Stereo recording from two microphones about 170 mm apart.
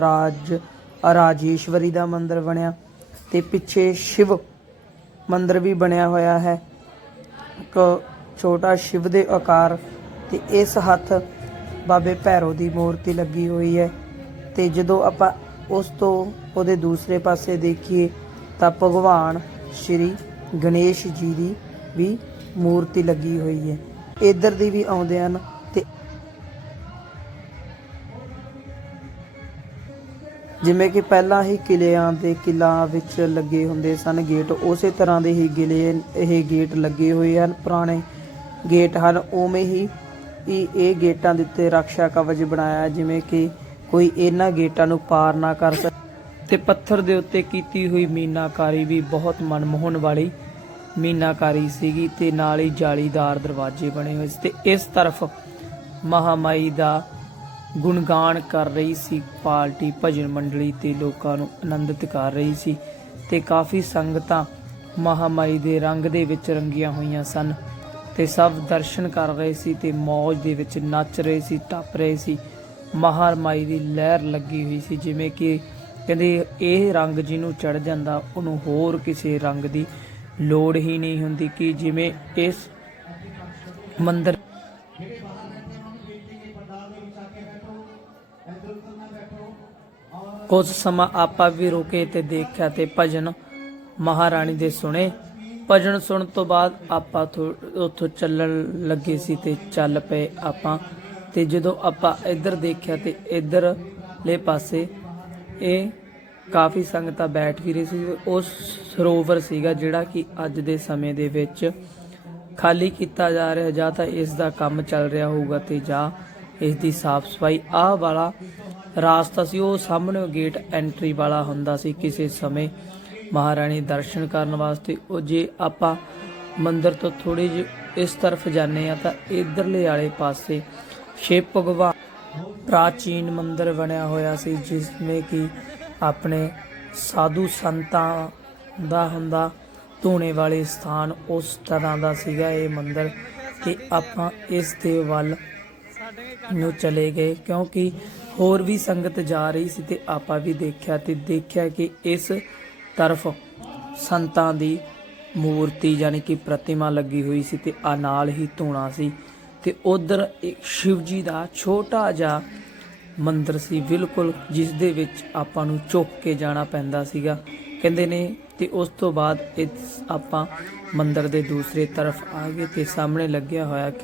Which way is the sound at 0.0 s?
10° right (ahead or behind).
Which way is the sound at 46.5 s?
20° right (ahead or behind).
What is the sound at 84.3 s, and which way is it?
Speech, 10° right (ahead or behind).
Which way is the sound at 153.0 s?
10° right (ahead or behind).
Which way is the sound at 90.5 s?
15° right (ahead or behind).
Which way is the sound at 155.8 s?
10° right (ahead or behind).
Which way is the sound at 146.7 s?
15° right (ahead or behind).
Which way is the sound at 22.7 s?
15° right (ahead or behind).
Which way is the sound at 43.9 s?
10° right (ahead or behind).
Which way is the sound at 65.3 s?
20° right (ahead or behind).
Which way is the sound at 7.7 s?
10° right (ahead or behind).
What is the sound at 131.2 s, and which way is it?
Speech, 10° right (ahead or behind).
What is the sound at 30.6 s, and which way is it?
Speech, 15° right (ahead or behind).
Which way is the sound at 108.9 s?
10° right (ahead or behind).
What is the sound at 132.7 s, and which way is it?
Speech, 20° right (ahead or behind).